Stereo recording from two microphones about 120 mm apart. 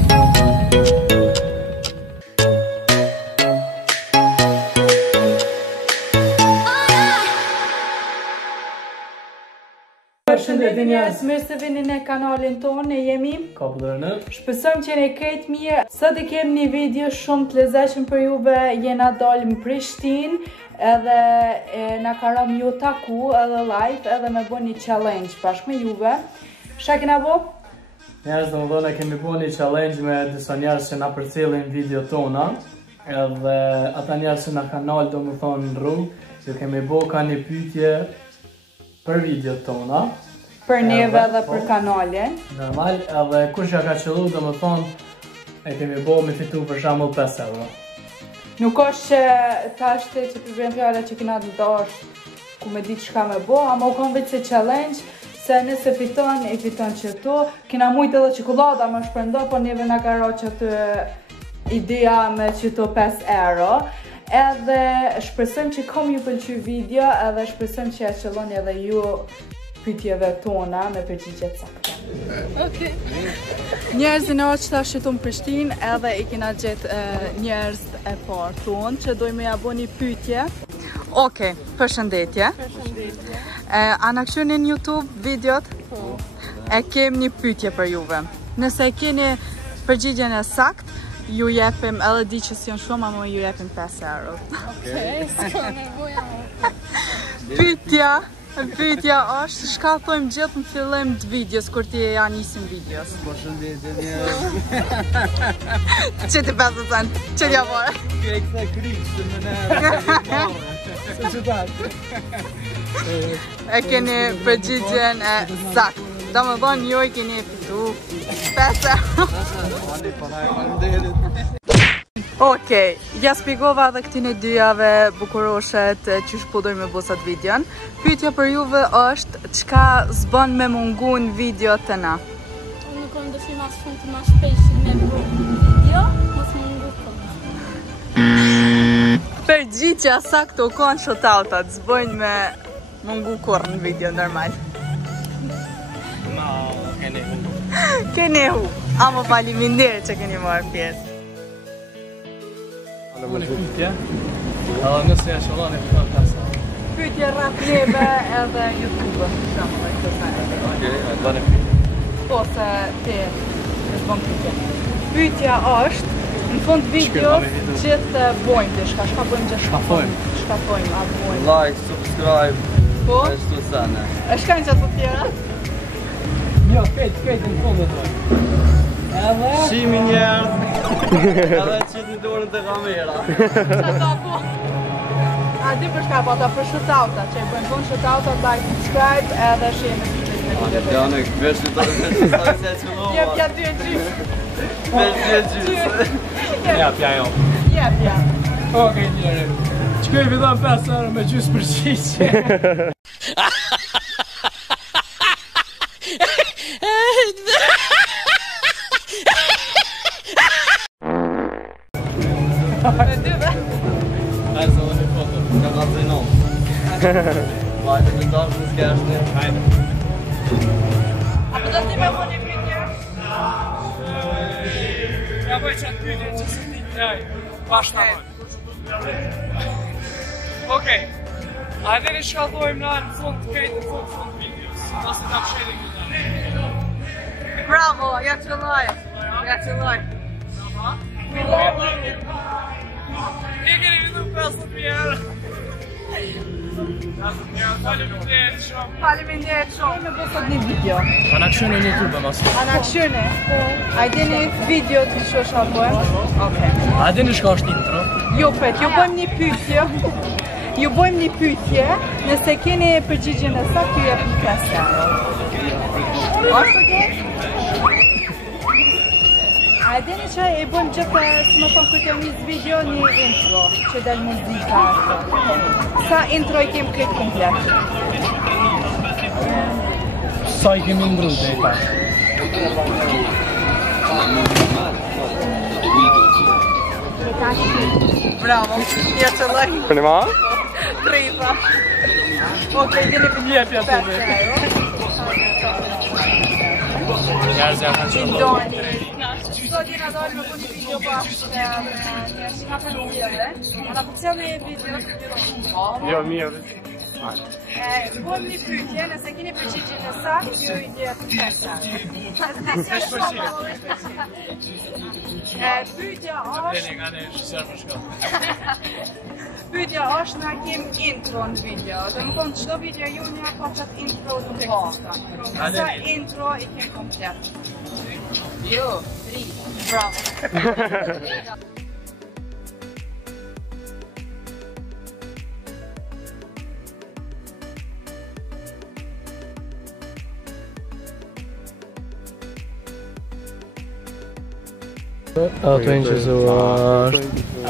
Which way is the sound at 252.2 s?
15° left (ahead or behind).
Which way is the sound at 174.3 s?
10° left (ahead or behind).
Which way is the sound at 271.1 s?
15° left (ahead or behind).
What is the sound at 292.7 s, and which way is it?
Speech, 15° right (ahead or behind).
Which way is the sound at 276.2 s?
10° left (ahead or behind).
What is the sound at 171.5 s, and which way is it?
Music, 15° right (ahead or behind).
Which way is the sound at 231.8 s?
15° left (ahead or behind).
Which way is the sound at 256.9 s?
5° left (ahead or behind).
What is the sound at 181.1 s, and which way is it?
Speech, 25° right (ahead or behind).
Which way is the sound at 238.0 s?
10° left (ahead or behind).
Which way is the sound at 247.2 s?
25° left (ahead or behind).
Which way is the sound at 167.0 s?
20° right (ahead or behind).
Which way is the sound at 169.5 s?
20° right (ahead or behind).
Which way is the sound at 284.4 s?
Centre (ahead or behind).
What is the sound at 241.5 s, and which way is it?
Speech, 15° left (ahead or behind).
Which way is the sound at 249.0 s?
10° right (ahead or behind).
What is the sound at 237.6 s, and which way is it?
Speech, 5° right (ahead or behind).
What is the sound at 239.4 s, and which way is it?
A woman's voice, 15° right (ahead or behind).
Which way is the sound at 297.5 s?
15° right (ahead or behind).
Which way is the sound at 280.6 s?
20° left (ahead or behind).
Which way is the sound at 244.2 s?
15° left (ahead or behind).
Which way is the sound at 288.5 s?
20° left (ahead or behind).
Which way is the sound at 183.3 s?
20° right (ahead or behind).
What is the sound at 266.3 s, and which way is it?
Speech, 15° left (ahead or behind).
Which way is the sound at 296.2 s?
15° left (ahead or behind).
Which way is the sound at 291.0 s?
15° right (ahead or behind).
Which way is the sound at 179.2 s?
15° right (ahead or behind).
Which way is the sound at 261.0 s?
15° left (ahead or behind).